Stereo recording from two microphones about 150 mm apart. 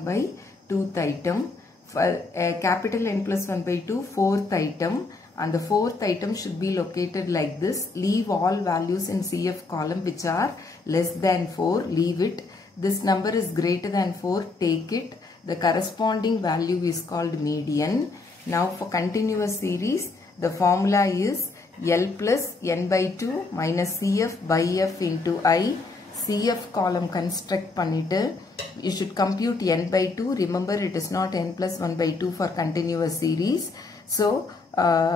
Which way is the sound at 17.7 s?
20° left (ahead or behind).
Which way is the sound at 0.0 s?
20° left (ahead or behind).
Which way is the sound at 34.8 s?
25° left (ahead or behind).